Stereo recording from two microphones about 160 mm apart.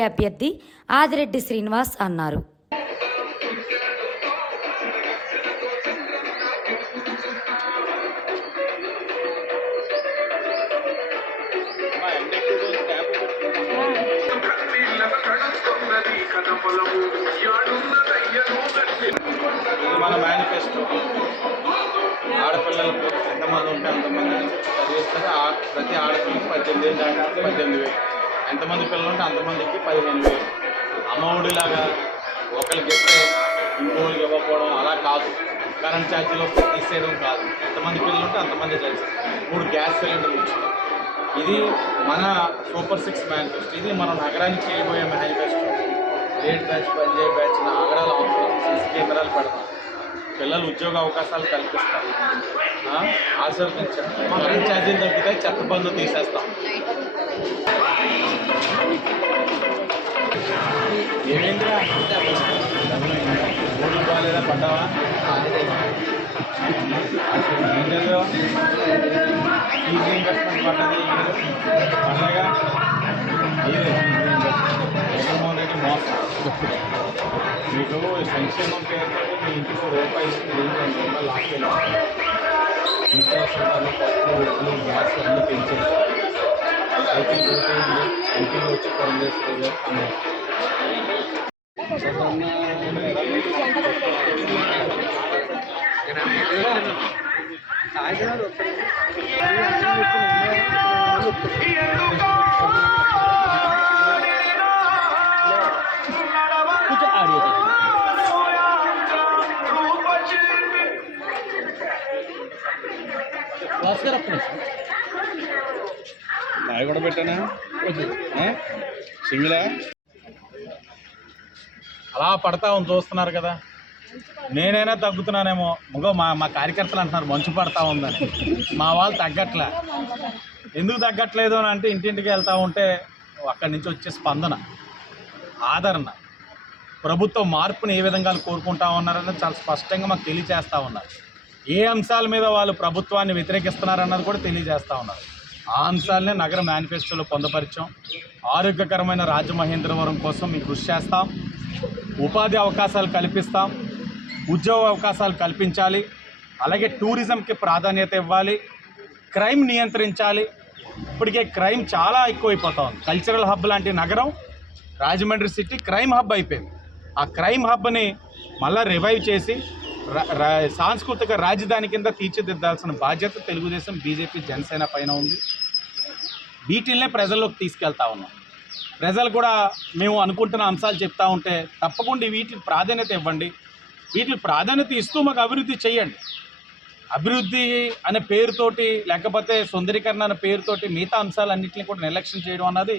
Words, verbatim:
అభ్యర్థి ఆదిరెడ్డి శ్రీనివాస్ అన్నారు. మన మేనిఫెస్టో ఆడపిల్లలకు ఎంతమంది ఉంటే అంతమంది చదివిస్తారు. ప్రతి ఆడపిల్లకి పద్దెనిమిది ఏళ్ళు దాకా పద్దెనిమిది వేలు, ఎంతమంది పిల్లలు ఉంటే అంతమందికి పదిహేను వేలు. అమ్మఒడిలాగా ఒకరికి ఇస్తే ఇంకోళ్ళకి ఇవ్వకపోవడం అలా కాదు. కరెంట్ ఛార్జీలో తీసేయడం కాదు. ఎంతమంది పిల్లలు ఉంటే అంతమంది చదివిస్తారు. మూడు గ్యాస్ సిలిండర్లు ఇచ్చారు. ఇది మన సూపర్ సిక్స్ మేనిఫెస్టో. ఇది మనం నగరానికి చేయబోయే manifesto. Rate batch, Punjab batch, నగరాలు అవసరం, శిశు కేంద్రాలు పెడతాం, పిల్లలు ఉద్యోగ అవకాశాలు కల్పిస్తాం, ఆశీర్వదించండి. కరెంట్ ఛార్జీలు తగ్గితే చెత్త బంధు తీసేస్తాం. ఏమేంద్రా ఊళ్ళు బాగాలేదా? పడ్డావా? ఈజీ ఇన్వెస్ట్మెంట్ పడ్డది పండగా. జగన్మోహన్ రెడ్డి మోసం. మీకు సంక్షేమం పేరుతో మీ ఇంటికి రూపాయి ఇస్తుంది, రెండు రూపాయలు లాక్కెళ్ళి నిత్యావసరాలు, పప్పులు, ఉప్పులు, గ్యాస్ అన్నీ పెంచేసి సైకిల్ పోతుంది. ఎంపీలు వచ్చి పనిచేస్తుంది అన్నారు. నాయ కూడా పెట్టానా సింగిలా? అలా పడతా ఉంది, చూస్తున్నారు కదా. నేనైనా తగ్గుతున్నానేమో. ముగో మా మా కార్యకర్తలు అంటున్నారు మంచు పడతా ఉందని. మా వాళ్ళు తగ్గట్లే. ఎందుకు తగ్గట్లేదు అని అంటే ఇంటింటికి వెళ్తూ ఉంటే అక్కడి నుంచి వచ్చే స్పందన, ఆదరణ, ప్రభుత్వ మార్పుని ఏ విధంగా కోరుకుంటా ఉన్నారన్నది చాలా స్పష్టంగా మాకు తెలియజేస్తూ ఉన్నారు. ఏ అంశాల మీద వాళ్ళు ప్రభుత్వాన్ని వ్యతిరేకిస్తున్నారన్నది కూడా తెలియజేస్తూ ఉన్నారు. ఆ అంశాలనే నగర మేనిఫెస్టోలో పొందుపరిచాం. ఆరోగ్యకరమైన రాజమహేంద్రవరం కోసం మేము కృషి చేస్తాం. ఉపాధి అవకాశాలు కల్పిస్తాం, ఉద్యోగ అవకాశాలు కల్పించాలి. అలాగే టూరిజంకి ప్రాధాన్యత ఇవ్వాలి, క్రైమ్ నియంత్రించాలి. ఇప్పటికే క్రైమ్ చాలా ఎక్కువైపోతా ఉంది. కల్చరల్ హబ్ లాంటి నగరం రాజమండ్రి సిటీ క్రైమ్ హబ్ అయిపోయింది. ఆ క్రైమ్ హబ్ని మళ్ళీ రివైవ్ చేసి సాంస్కృతిక రాజధాని కింద తీర్చిదిద్దాల్సిన బాధ్యత తెలుగుదేశం, బీజేపీ, జనసేన పైన ఉంది. వీటిల్నే ప్రజల్లోకి తీసుకెళ్తా ఉన్నాం. ప్రజలు కూడా మేము అనుకుంటున్న అంశాలు చెప్తా ఉంటే తప్పకుండా వీటికి ప్రాధాన్యత ఇవ్వండి, వీటికి ప్రాధాన్యత ఇస్తూ మాకు అభివృద్ధి చేయండి. అభివృద్ధి అనే పేరుతోటి లేకపోతే సుందరీకరణ అనే పేరుతోటి మిగతా అంశాలన్నింటినీ కూడా నిర్లక్ష్యం చేయడం అన్నది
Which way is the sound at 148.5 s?
15° right (ahead or behind).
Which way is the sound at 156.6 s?
15° right (ahead or behind).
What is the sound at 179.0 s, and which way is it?
A man's voice, 10° right (ahead or behind).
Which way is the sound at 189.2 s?
5° right (ahead or behind).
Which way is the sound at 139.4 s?
20° right (ahead or behind).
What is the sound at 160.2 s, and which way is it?
A man's voice, 15° right (ahead or behind).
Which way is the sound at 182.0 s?
20° right (ahead or behind).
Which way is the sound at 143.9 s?
20° right (ahead or behind).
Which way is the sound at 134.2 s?
15° right (ahead or behind).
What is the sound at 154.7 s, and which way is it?
A man's voice, 25° right (ahead or behind).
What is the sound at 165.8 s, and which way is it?
Speech, centre (ahead or behind).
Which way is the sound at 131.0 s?
20° right (ahead or behind).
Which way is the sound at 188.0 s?
35° right (ahead or behind).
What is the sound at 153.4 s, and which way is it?
A man's voice, 20° right (ahead or behind).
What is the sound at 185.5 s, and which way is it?
Speech, 40° right (ahead or behind).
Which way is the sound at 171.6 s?
5° right (ahead or behind).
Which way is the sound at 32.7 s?
Centre (ahead or behind).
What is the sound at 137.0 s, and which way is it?
A man's voice, 15° right (ahead or behind).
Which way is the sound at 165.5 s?
25° right (ahead or behind).